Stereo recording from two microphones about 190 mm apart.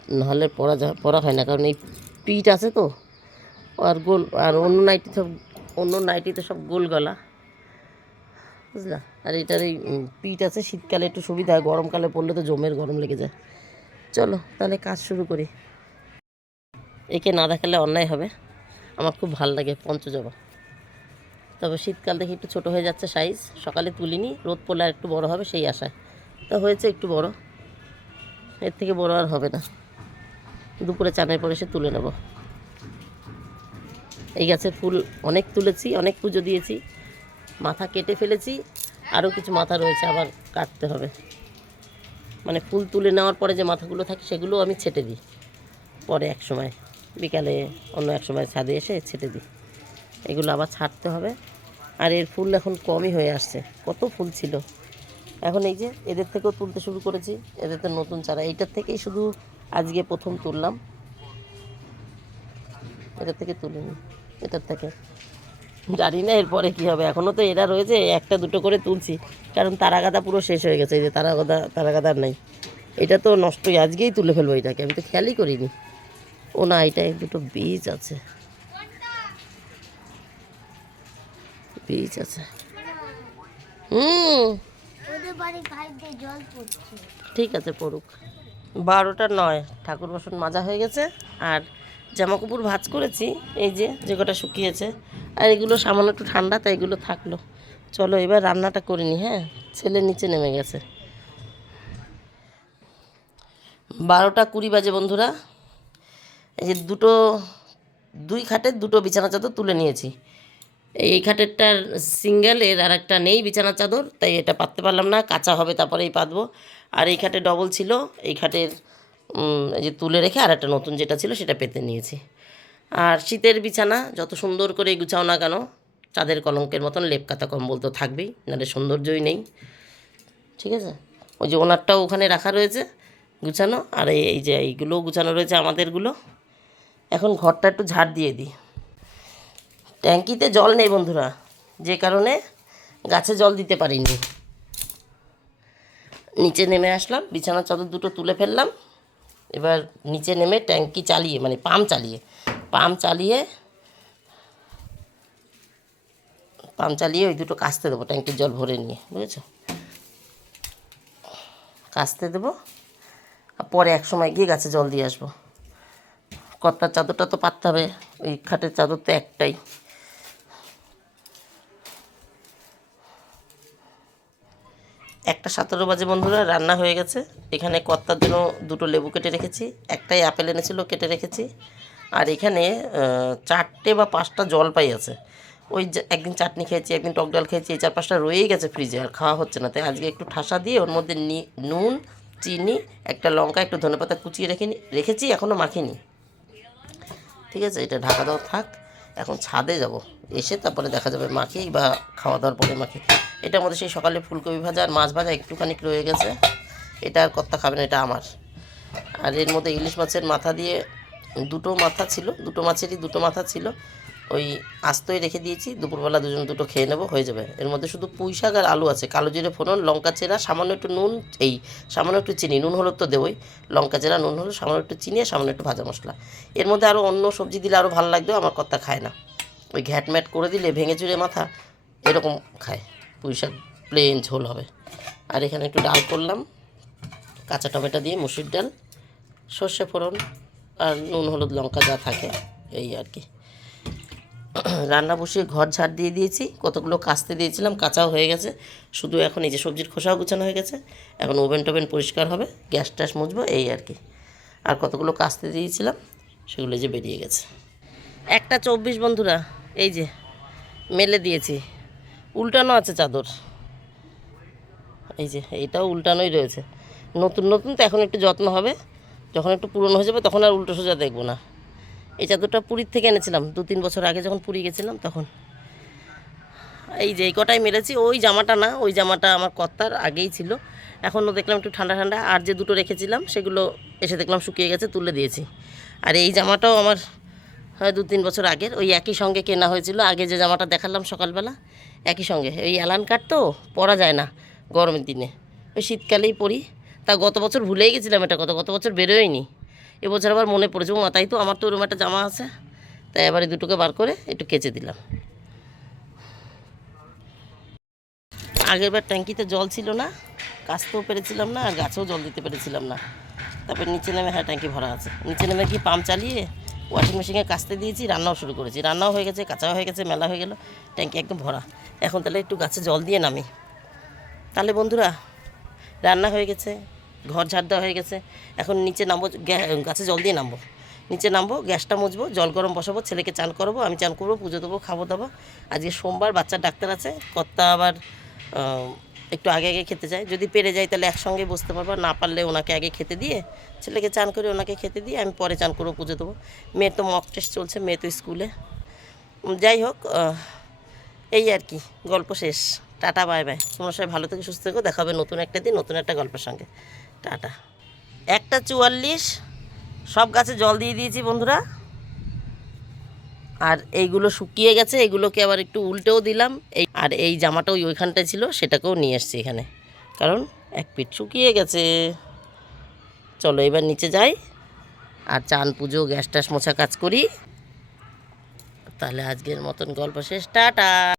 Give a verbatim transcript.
নাহলে পরা যা পরা হয় না, কারণ এই পিঠ আছে তো আর গোল, আর অন্য নাইটি সব অন্য নাইটিতে সব গোল গলা, বুঝলা। আর এটার এই পিঠ আছে, শীতকালে একটু সুবিধা হয়, গরমকালে পরলে তো জমের গরম লেগে যায়। চলো তাহলে কাজ শুরু করি। একে না দেখালে অন্যায় হবে, আমার খুব ভালো লাগে পঞ্চজবা। তবে শীতকাল দেখে একটু ছোটো হয়ে যাচ্ছে সাইজ, সকালে তুলিনি, রোদ পড়লে আর একটু বড়ো হবে সেই আশায়। তা হয়েছে একটু বড়, এর থেকে বড় আর হবে না। দুপুরে চানের পরে এসে তুলে নেব। এই গাছের ফুল অনেক তুলেছি, অনেক পুজো দিয়েছি, মাথা কেটে ফেলেছি, আরও কিছু মাথা রয়েছে আবার কাটতে হবে। মানে ফুল তুলে নেওয়ার পরে যে মাথাগুলো থাকে সেগুলো আমি ছেটে দিই পরে এক সময়, বিকালে অন্য এক সময় ছাদে এসে ছেটে দিই। এগুলো আবার ছাড়তে হবে। আর এর ফুল এখন কমই হয়ে আসছে, কত ফুল ছিল। এখন এই যে এদের থেকেও তুলতে শুরু করেছি, এদের তো নতুন চারা, এইটার থেকেই শুধু আজকে প্রথম তুললাম, এটার থেকে তুলিনি, এটার থেকে জানি না এরপরে কী হবে। এখনও তো এরা রয়েছে, একটা দুটো করে তুলছি, কারণ তারাগাদা পুরো শেষ হয়ে গেছে। এই যে তারাগাদা তারাগাদার নাই, এটা তো নষ্টই, আজকেই তুলে ফেলবো এটাকে, আমি তো খেয়ালই করিনি। ও না, এটা দুটো বীজ আছে, বীজ আছে। হুম ঠিক আছে পড়ুক। বারোটা নয়, ঠাকুর বাসন মাজা হয়ে গেছে, আর জামা কাপড় ভাঁজ করেছি, এই যে যে কটা শুকিয়েছে, আর এগুলো সামান্য একটু ঠান্ডা, তাই এগুলো থাকলো। চলো এবার রান্নাটা করে নি। হ্যাঁ, ছেলে নিচে নেমে গেছে। বারোটা কুড়ি বাজে বন্ধুরা। এই যে দুটো দুই খাটের দুটো বিছানা চাদর তুলে নিয়েছি। এই খাটেরটার সিঙ্গেল, এর আর একটা নেই বিছানার চাদর, তাই এটা পাততে পারলাম না, কাঁচা হবে তারপরেই পাতবো। আর এই খাটে ডবল ছিল, এই খাটের এই যে তুলে রেখে আর একটা নতুন যেটা ছিল সেটা পেতে নিয়েছি। আর শীতের বিছানা যত সুন্দর করে গুছাও না কেন, চাঁদের কলঙ্কের মতন লেপ কাতা কম্বল তো থাকবেই, নাহলে সৌন্দর্যই নেই। ঠিক আছে, ওই যে ওনারটাও ওখানে রাখা রয়েছে গুছানো, আর এই যে এইগুলোও গুছানো রয়েছে আমাদেরগুলো। এখন ঘরটা একটু ঝাড় দিয়ে দিই। ট্যাঙ্কিতে জল নেই বন্ধুরা, যে কারণে গাছে জল দিতে পারিনি। নিচে নেমে আসলাম, বিছানার চাদর দুটো তুলে ফেললাম। এবার নিচে নেমে ট্যাঙ্কি চালিয়ে, মানে পাম্প চালিয়ে পাম্প চালিয়ে পাম্প চালিয়ে ওই দুটো কাচতে দেবো, ট্যাঙ্কির জল ভরে নিয়ে, বুঝেছ? কাচতে দেবো, আর পরে এক সময় গিয়ে গাছে জল দিয়ে আসবো। কর্তার চাদরটা তো পাততে হবে, ওই খাটের চাদর তো একটাই। একটা সতেরো বাজে বন্ধুরা, রান্না হয়ে গেছে। এখানে কর্তার জন্য দুটো লেবু কেটে রেখেছি, একটাই আপেল এনেছিল কেটে রেখেছি, আর এখানে চারটে বা পাঁচটা জলপাই আছে। ওই একদিন চাটনি খেয়েছি, একদিন টক ডাল খেয়েছি, এই চার পাঁচটা রয়েই গেছে ফ্রিজে, আর খাওয়া হচ্ছে না। তাই আজকে একটু ঠাসা দিয়ে ওর মধ্যে নুন, চিনি, একটা লঙ্কা, একটু ধনেপাতা কুচিয়ে রেখে রেখেছি, এখনও মাখিনি। ঠিক আছে, এটা ঢাকা দেওয়া থাক। এখন ছাদে যাব, এসে তারপরে দেখা যাবে মাখি বা খাওয়া দাওয়ার পরে মাখি। এটা আমাদের সেই সকালে ফুলকপি ভাজা আর মাছ ভাজা একটুখানি রয়ে গেছে, এটা আর কর্তা খাবে না, এটা আমার। আর এর মধ্যে ইলিশ মাছের মাথা দিয়ে দুটো মাথা ছিল, দুটো মাছেরই দুটো মাথা ছিল, ওই আস্তই রেখে দিয়েছি, দুপুরবেলা দুজন দুটো খেয়ে নেবো, হয়ে যাবে। এর মধ্যে শুধু পুঁই শাক আর আলু আছে, কালো জিরে ফোড়ন, লঙ্কা চেরা, সামান্য একটু নুন, এই সামান্য একটু চিনি, নুন হলুদ তো দেবই, লঙ্কা চেরা, নুন হলুদ, সামান্য একটু চিনি আর সামান্য একটু ভাজা মশলা। এর মধ্যে আরও অন্য সবজি দিলে আরও ভালো লাগতো, আমার কর্তা খায় না, ওই ঘ্যাট ম্যাট করে দিলে ভেঙে চুরে মাথা এরকম খায়, পুঁই শাক প্লেন ঝোল হবে। আর এখানে একটু ডাল করলাম কাঁচা টমেটো দিয়ে, মুসুর ডাল, সর্ষে ফোড়ন আর নুন হলুদ লঙ্কা যা থাকে এই আর কি। রান্না বসিয়ে ঘর ঝাড় দিয়ে দিয়েছি, কতগুলো কাচতে দিয়েছিলাম, কাঁচাও হয়ে গেছে, শুধু এখন এই যে সবজির খোসাও গুছানো হয়ে গেছে, এখন ওভেন টোভেন পরিষ্কার হবে, গ্যাস ট্যাস মুছবো এই আর কি। আর কতগুলো কাচতে দিয়েছিলাম সেগুলো যে বেরিয়ে গেছে। একটা চব্বিশ বন্ধুরা, এই যে মেলে দিয়েছি, উল্টানো আছে চাদর, এই যে এইটাও উল্টানোই রয়েছে, নতুন নতুন তো এখন একটু যত্ন হবে, যখন একটু পুরনো হয়ে যাবে তখন আর উল্টো সোজা দেখবো না। এই চাদরটা পুরীর থেকে এনেছিলাম দু তিন বছর আগে, যখন পুরী গেছিলাম তখন। এই যে এই কটাই মেরেছি, ওই জামাটা না, ওই জামাটা আমার কর্তার আগেই ছিল, এখনও দেখলাম একটু ঠান্ডা ঠান্ডা, আর যে দুটো রেখেছিলাম সেগুলো এসে দেখলাম শুকিয়ে গেছে, তুলে দিয়েছি। আর এই জামাটাও আমার হয় দু তিন বছর আগের, ওই একই সঙ্গে কেনা হয়েছিল, আগে যে জামাটা দেখালাম সকালবেলা একই সঙ্গে। ওই অ্যালান কাট তো পরা যায় না গরমের দিনে, ওই শীতকালেই পরি, তা গত বছর ভুলেই গেছিলাম এটা, কত গত বছর বেরোয়নি, এবছর আবার মনে পড়েছে, ও মাথায় তো আমার তো ওরকম একটা জামা আছে, তাই এবার এই দুটোকে বার করে একটু কেচে দিলাম। আগের বার ট্যাঙ্কিতে জল ছিল না, কাচতেও পেরেছিলাম না, আর গাছেও জল দিতে পেরেছিলাম না, তারপর নিচে নেমে, হ্যাঁ ট্যাঙ্কি ভরা আছে, নিচে নেমে কি পাম্প চালিয়ে ওয়াশিং মেশিনে কাচতে দিয়েছি, রান্নাও শুরু করেছি, রান্নাও হয়ে গেছে, কাঁচাও হয়ে গেছে, মেলা হয়ে গেল, ট্যাঙ্কি একদম ভরা। এখন তাহলে একটু গাছে জল দিয়ে নামি। তাহলে বন্ধুরা রান্না হয়ে গেছে, ঘর ঝাড় দেওয়া হয়ে গেছে, এখন নিচে নামবো, গাছে জল দিয়ে নামবো, নিচে নামবো, গ্যাসটা মুছবো, জল গরম বসাবো, ছেলেকে চান করবো, আমি চান করবো, পুজো দেবো, খাবো দাবো। আজকে সোমবার, বাচ্চার ডাক্তার আছে, কর্তা আবার একটু আগে আগে খেতে চায়, যদি পেরে যাই তাহলে একসঙ্গে বসতে পারবো, না পারলে ওনাকে আগে খেতে দিয়ে, ছেলেকে চান করে ওনাকে খেতে দিয়ে আমি পরে চান করবো, পুজো দেবো। মেয়ের তো মক টেস্ট চলছে, মেয়ে তো স্কুলে, যাই হোক এই আর কি, গল্প শেষ। টাটা, বাই বাই, তোমরা সবাই ভালো থেকে সুস্থ থেকো, দেখা হবে নতুন একটা দিন নতুন একটা গল্পের সঙ্গে। টাটা। একটা চুয়াল্লিশ, সব গাছে জল দিয়ে দিয়েছি বন্ধুরা, আর এইগুলো শুকিয়ে গেছে, এগুলোকে আবার একটু উল্টেও দিলাম, এই আর এই জামাটা ওই ওইখানটায় ছিল সেটাকেও নিয়ে এসছি এখানে, কারণ এক পিঠ শুকিয়ে গেছে। চলো এবার নিচে যাই আর চান পুজো গ্যাস ট্যাস মোছা কাজ করি, তাহলে আজকের মতন গল্প শেষ। টাটা।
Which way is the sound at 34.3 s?
10° right (ahead or behind).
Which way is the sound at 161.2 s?
Centre (ahead or behind).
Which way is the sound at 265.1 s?
Centre (ahead or behind).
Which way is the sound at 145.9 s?
5° right (ahead or behind).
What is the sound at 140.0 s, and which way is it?
Speech, 10° right (ahead or behind).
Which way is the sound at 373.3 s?
10° right (ahead or behind).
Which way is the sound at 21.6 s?
5° right (ahead or behind).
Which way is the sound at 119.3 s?
10° right (ahead or behind).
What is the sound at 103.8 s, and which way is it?
A woman's voice, 5° left (ahead or behind).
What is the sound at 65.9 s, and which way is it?
Speech, 5° right (ahead or behind).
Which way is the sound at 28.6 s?
10° right (ahead or behind).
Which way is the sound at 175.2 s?
Centre (ahead or behind).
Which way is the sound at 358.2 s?
Centre (ahead or behind).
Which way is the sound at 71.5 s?
15° right (ahead or behind).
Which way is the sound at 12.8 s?
35° right (ahead or behind).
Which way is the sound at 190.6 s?
Centre (ahead or behind).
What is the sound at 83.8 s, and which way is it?
A child's voice, 20° right (ahead or behind).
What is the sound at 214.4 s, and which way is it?
A woman's voice, centre (ahead or behind).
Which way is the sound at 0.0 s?
20° right (ahead or behind).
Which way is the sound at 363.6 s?
15° right (ahead or behind).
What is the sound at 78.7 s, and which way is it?
Children playing, 60° left (ahead or behind).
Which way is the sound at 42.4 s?
10° right (ahead or behind).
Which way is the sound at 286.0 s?
Centre (ahead or behind).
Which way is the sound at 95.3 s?
20° right (ahead or behind).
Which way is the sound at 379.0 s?
Centre (ahead or behind).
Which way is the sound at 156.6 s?
Centre (ahead or behind).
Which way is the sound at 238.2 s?
Centre (ahead or behind).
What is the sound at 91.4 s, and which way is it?
A woman's voice, 5° right (ahead or behind).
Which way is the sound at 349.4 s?
Centre (ahead or behind).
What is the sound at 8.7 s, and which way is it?
Speech, 15° right (ahead or behind).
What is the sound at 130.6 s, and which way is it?
Speech, 20° right (ahead or behind).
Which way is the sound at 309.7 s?
Centre (ahead or behind).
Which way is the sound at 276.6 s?
Centre (ahead or behind).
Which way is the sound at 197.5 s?
5° right (ahead or behind).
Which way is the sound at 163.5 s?
15° right (ahead or behind).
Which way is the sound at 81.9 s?
15° right (ahead or behind).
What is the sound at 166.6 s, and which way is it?
Speech, 10° right (ahead or behind).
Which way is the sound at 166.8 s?
5° right (ahead or behind).